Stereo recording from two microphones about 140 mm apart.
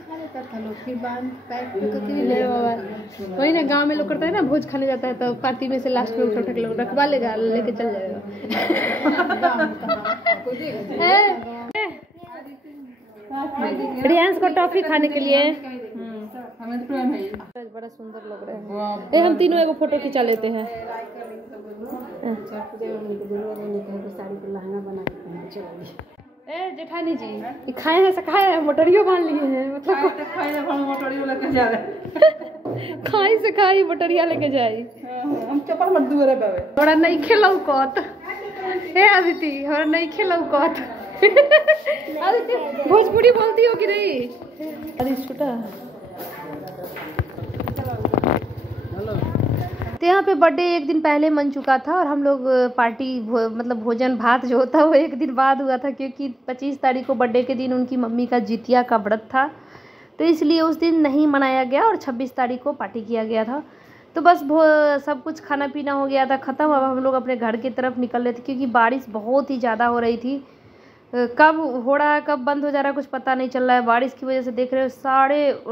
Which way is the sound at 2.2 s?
15° left (ahead or behind).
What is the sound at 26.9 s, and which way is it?
A woman's voice, 20° right (ahead or behind).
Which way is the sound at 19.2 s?
45° right (ahead or behind).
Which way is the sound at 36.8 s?
10° right (ahead or behind).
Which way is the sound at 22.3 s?
45° right (ahead or behind).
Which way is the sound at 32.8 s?
40° right (ahead or behind).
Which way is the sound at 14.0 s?
15° right (ahead or behind).